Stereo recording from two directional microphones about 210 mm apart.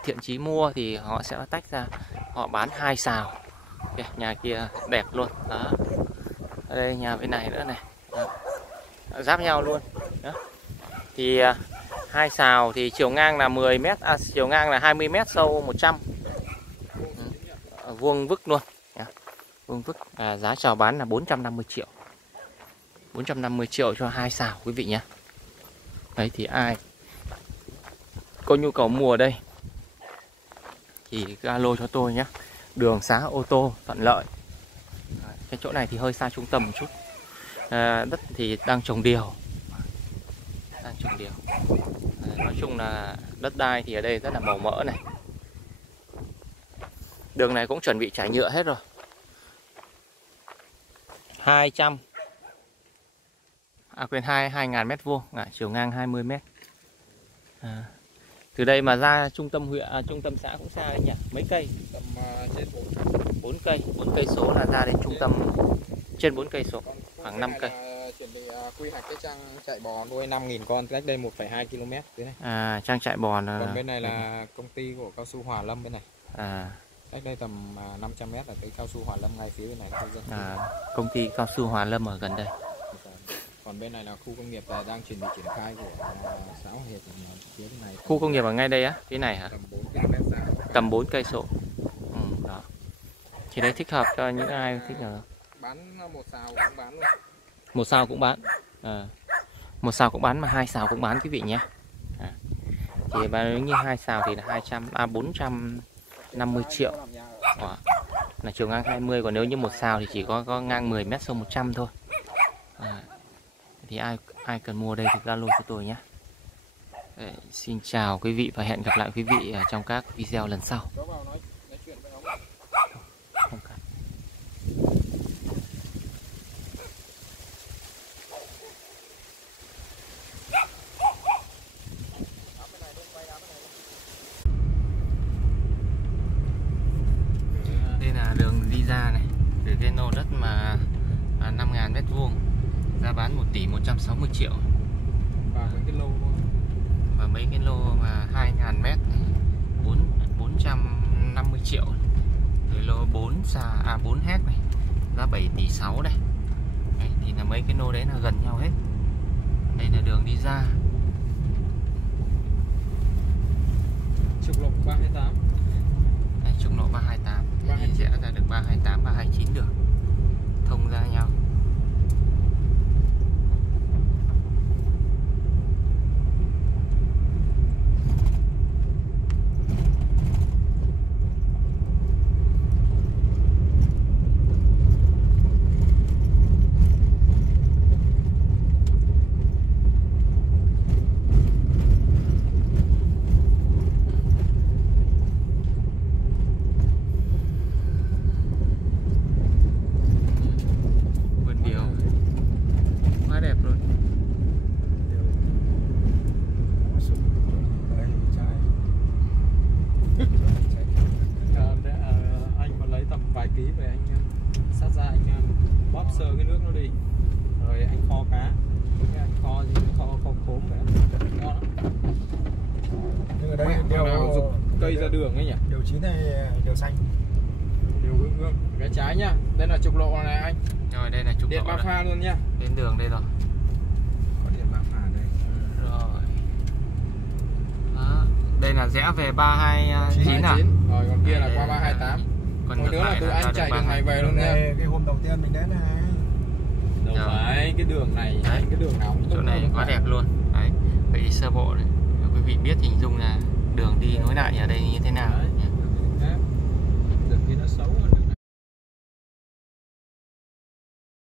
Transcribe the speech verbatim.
thiện chí mua thì họ sẽ tách ra, họ bán hai sào. Okay, nhà kia đẹp luôn đó. Ở đây nhà bên này nữa này đó. Giáp nhau luôn đó. Thì hai sào thì chiều ngang là mười mét, à, chiều ngang là hai mươi mét, sâu một trăm, ừ. Vuông vức luôn đó. Vuông vức, à, giá chào bán là bốn trăm năm mươi triệu, bốn trăm năm mươi triệu cho hai sào quý vị nhé. Đấy thì ai có nhu cầu mua ở đây thì cứ alo cho tôi nhé. Đường xá ô tô thuận lợi. Cái chỗ này thì hơi xa trung tâm một chút, à, đất thì đang trồng điều, đang trồng điều. À, nói chung là đất đai thì ở đây rất là màu mỡ này. Đường này cũng chuẩn bị trải nhựa hết rồi. Hai trăm, à quên hai hai ngàn mét vuông, à, chiều ngang hai mươi mét. À, từ đây mà ra trung tâm huyện, à, trung tâm xã cũng xa đấy nhỉ, mấy cây, tầm uh, trên bốn cây, bốn cây số là ra đến trung tâm, trên bốn cây số, khoảng năm cây. Chuẩn bị uh, quy hoạch cái trang trại bò nuôi năm nghìn con cách đây một phẩy hai ki lô mét thế này. À, trang trại bò là... Còn bên này là công ty của cao su Hòa Lâm bên này. À, cách đây tầm uh, năm trăm mét là cái cao su Hòa Lâm ngay phía bên này là dân. À, công ty cao su Hòa Lâm ở gần đây. Còn bên này là khu công nghiệp đang chuẩn bị triển khai của xã Hòa Hiệp phía bên này. Khu công nghiệp ở ngay đây á, phía này hả? Tầm bốn ki lô mét ra. Tầm bốn cây số. Ừ, đó. Thì đấy thích hợp cho những ai thích nào. Bán một sào cũng bán luôn. Một sào cũng bán. À, một sào cũng bán mà hai sào cũng bán quý vị nhé. À, thì nếu như hai sào thì là hai trăm, à bốn trăm năm mươi triệu. Wow. Là chiều ngang hai mươi, còn nếu như một sào thì chỉ có có ngang mười mét, sâu một trăm thôi. À, thì ai ai cần mua đây thì alo cho tôi nhé. Đấy, xin chào quý vị và hẹn gặp lại quý vị trong các video lần sau. Đây là đường đi ra này, từ cái lô đất mà năm ngàn mét vuông ra bán một tỷ một trăm sáu mươi triệu. Và mấy cái lô và mấy cái lô mà hai ngàn mét bốn trăm năm mươi triệu. Cái lô bốn xà à bốn héc này ra bảy tỷ sáu đây. Đấy, thì là mấy cái lô đấy là gần nhau hết. Đây là đường đi ra. Trục lộ ba hai tám. Đây, trục lộ ba hai tám. Thì sẽ ra được ba hai tám, ba hai chín được. Thông ra nhau. Sơ cái nước nó đi rồi anh kho cá, anh kho gì kho kho khốm vậy ngon lắm. Nhưng ở đây điều nào dục cây ra đường ấy nhỉ? Điều chín này điều xanh, điều gương gương cái trái nhá. Đây là trục lộ này anh. Rồi đây là trục điện lộ. Điện Ba Pha luôn nhá. Đến đường đây rồi. Có điện Ba Pha đây. Rồi. Đó. Đây là rẽ về ba hai chín à? Rồi còn kia là qua ba hai tám. Còn nữa là tụi anh chạy đường này về luôn nha. Cái hôm đầu tiên mình đến này. Đâu phải cái đường này, đấy, cái đường nào chỗ này quá đẹp luôn. Đấy, vậy sơ bộ này, quý vị biết hình dung là đường đi nối lại ở đây như thế nào. Đường kia nó xấu hơn.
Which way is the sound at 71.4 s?
40° left (ahead or behind).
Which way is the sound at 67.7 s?
30° left (ahead or behind).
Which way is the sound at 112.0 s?
50° right (ahead or behind).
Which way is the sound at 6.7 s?
15° left (ahead or behind).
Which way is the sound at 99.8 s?
5° left (ahead or behind).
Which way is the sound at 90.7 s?
5° left (ahead or behind).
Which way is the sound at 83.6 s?
30° left (ahead or behind).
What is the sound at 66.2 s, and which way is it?
Speech, centre (ahead or behind).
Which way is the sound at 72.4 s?
10° left (ahead or behind).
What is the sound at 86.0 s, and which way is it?
Speech, 25° left (ahead or behind).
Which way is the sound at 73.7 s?
30° left (ahead or behind).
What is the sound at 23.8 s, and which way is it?
Speech, 5° left (ahead or behind).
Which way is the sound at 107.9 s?
35° right (ahead or behind).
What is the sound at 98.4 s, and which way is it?
Speech, 50° left (ahead or behind).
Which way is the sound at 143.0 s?
5° left (ahead or behind).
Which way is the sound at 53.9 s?
5° left (ahead or behind).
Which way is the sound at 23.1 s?
Centre (ahead or behind).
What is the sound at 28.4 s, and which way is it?
Speech, 5° left (ahead or behind).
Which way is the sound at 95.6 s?
50° left (ahead or behind).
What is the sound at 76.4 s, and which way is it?
Speech, 10° left (ahead or behind).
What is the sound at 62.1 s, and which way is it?
Speech, 45° left (ahead or behind).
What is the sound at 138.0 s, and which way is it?
Vehicle, 10° left (ahead or behind).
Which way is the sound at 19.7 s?
15° left (ahead or behind).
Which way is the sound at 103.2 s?
Centre (ahead or behind).